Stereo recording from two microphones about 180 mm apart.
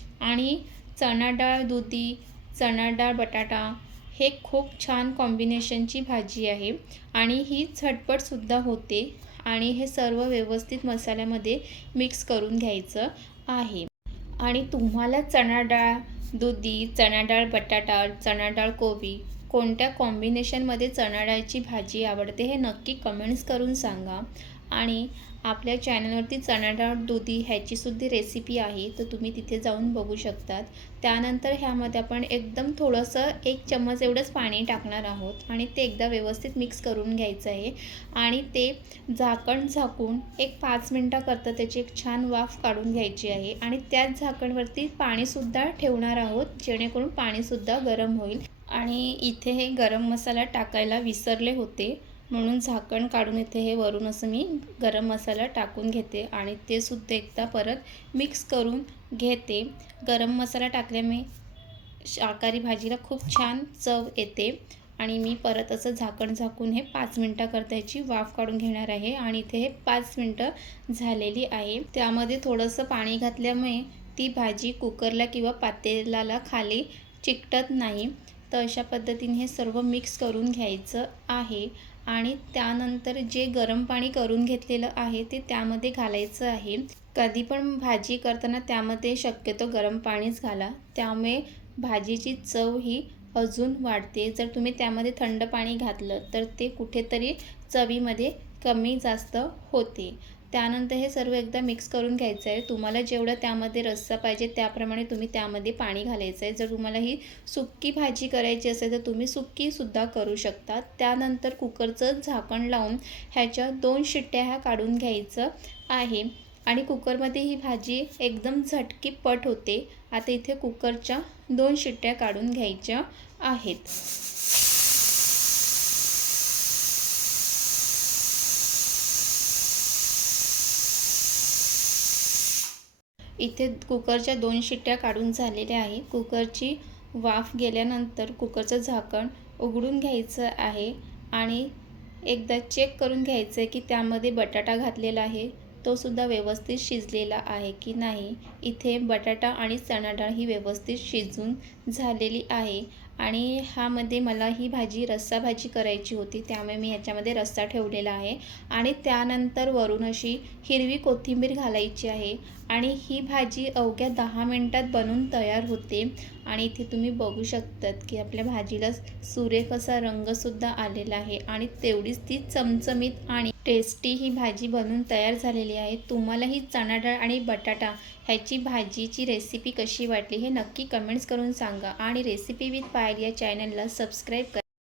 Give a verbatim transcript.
आणि चणा डाळ दुधी, चणा डाळ बटाटा हे खूप छान कॉम्बिनेशनची भाजी आहे आणि ही झटपटसुद्धा होते आणि हे सर्व व्यवस्थित मसाल्यामध्ये मिक्स करून घ्यायचं आहे। आणि तुम्हाला चणा डाळ दुधी, चणा डाळ बटाटा, चणा डाळ कोबी कोणत्या कॉम्बिनेशनमध्ये चणा डाळची भाजी आवडते हे नक्की कमेंट्स करून सांगा। आणि आपल्या चॅनलवरती चणा डाळ दुधी ह्याचीसुद्धा रेसिपी आहे, तर तुम्ही तिथे जाऊन बघू शकतात। त्यानंतर ह्यामध्ये आपण एकदम थोडंसं एक चम्मच एवढंच पाणी टाकणार आहोत आणि ते एकदा व्यवस्थित मिक्स करून घ्यायचं आहे आणि ते झाकण झाकून एक पाच मिनटाकरता त्याची एक छान वाफ काढून घ्यायची आहे आणि त्याच झाकणवरती पाणीसुद्धा ठेवणार आहोत जेणेकरून पाणीसुद्धा गरम होईल। आणि इथे हे गरम मसाला टाकायला विसरले होते म्हणून झाकण काढून इथे हे वरून असं मी गरम मसाला टाकून घेते आणि ते सुद्धा एकदा परत मिक्स करून घेते। गरम मसाला टाकल्यामुळे शाकाहारी भाजीला खूप छान चव येते आणि मी परत असं झाकण झाकून हे पाच मिनटाकरता याची वाफ काढून घेणार आहे आणि इथे हे पाच मिनटं झालेली आहे। त्यामध्ये थोडंसं पाणी घातल्यामुळे ती भाजी कुकरला किंवा पातेल्याला खाली चिकटत नाही। तर अशा पद्धतीने हे सर्व मिक्स करून घ्यायचं आहे आणि त्यानंतर जे गरम पाणी करून घेतलेलं आहे ते त्यामध्ये घालायचं आहे। कधी पण भाजी करताना त्यामध्ये शक्यतो गरम पाणीच घाला, त्यामुळे भाजीची चव ही अजून वाढते। जर तुम्ही त्यामध्ये थंड पाणी घातलं तर ते कुठेतरी चवीमध्ये कमी जास्त होते। त्यानंतर हे सर्व एकदा मिक्स करून घ्यायचं आहे। तुम्हाला जेवढं त्यामध्ये रस्सा पाहिजे त्याप्रमाणे तुम्ही त्यामध्ये पाणी घालायचं आहे। जर तुम्हाला ही सुक्की भाजी करायची असेल तर तुम्ही सुक्कीसुद्धा करू शकता। त्यानंतर कुकरचं झाकण लावून ह्याच्या दोन शिट्ट्या ह्या काढून घ्यायचं आहे आणि कुकरमध्ये ही भाजी एकदम झटकीपट होते। आता इथे कुकरच्या दोन शिट्ट्या काढून घ्यायच्या आहेत। इथे कुकरच्या दोन शिट्ट्या काढून झालेल्या आहे। कुकरची वाफ गेल्यानंतर कुकरचं झाकण उघडून घ्यायचं आहे आणि एकदा चेक करून घ्यायचं आहे की त्यामध्ये बटाटा घातलेला आहे तो सुद्धा व्यवस्थित शिजलेला आहे की नाही। इथे बटाटा आणि चणा डाळ ही व्यवस्थित शिजून झालेली आहे आणि ह्यामध्ये मला ही भाजी रस्सा भाजी करायची होती, त्यामुळे मी ह्याच्यामध्ये रस्सा ठेवलेला आहे आणि त्यानंतर वरून अशी हिरवी कोथिंबीर घालायची आहे आणि ही भाजी अवघ्या दहा मिनटात बनून तयार होते। आणि इथे तुम्ही बघू शकतात की आपल्या भाजीला सुरेख असा रंगसुद्धा आलेला आहे आणि तेवढीच ती चमचमीत आणि टेस्टी ही भाजी बनून तयार झालेली आहे। तुम्हाला ही चणा डाळ आणि बटाटा ह्याची भाजीची रेसिपी कशी वाटली हे नक्की कमेंट्स करून सांगा आणि रेसिपी विथ पायल या चॅनलला सबस्क्राईब करा।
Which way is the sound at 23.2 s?
45° right (ahead or behind).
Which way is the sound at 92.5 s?
45° right (ahead or behind).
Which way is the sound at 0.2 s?
45° right (ahead or behind).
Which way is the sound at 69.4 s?
45° right (ahead or behind).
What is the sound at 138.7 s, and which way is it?
A woman's voice, 45° right (ahead or behind).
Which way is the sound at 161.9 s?
45° right (ahead or behind).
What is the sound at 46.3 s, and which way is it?
A woman's voice, 45° right (ahead or behind).